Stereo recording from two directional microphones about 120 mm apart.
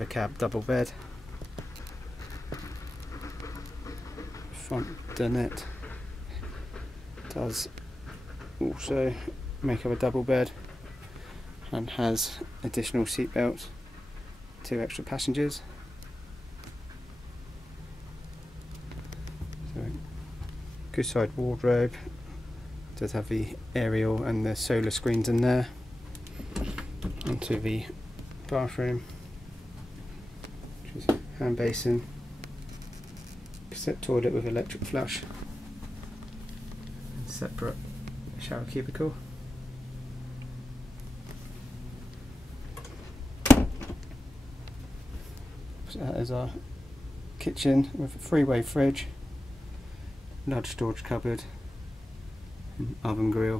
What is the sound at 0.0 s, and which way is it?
Speech, centre (ahead or behind).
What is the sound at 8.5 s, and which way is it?
Speech, 5° right (ahead or behind).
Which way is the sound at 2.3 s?
30° left (ahead or behind).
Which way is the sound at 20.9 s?
Centre (ahead or behind).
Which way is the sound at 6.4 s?
5° left (ahead or behind).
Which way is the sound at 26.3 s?
5° right (ahead or behind).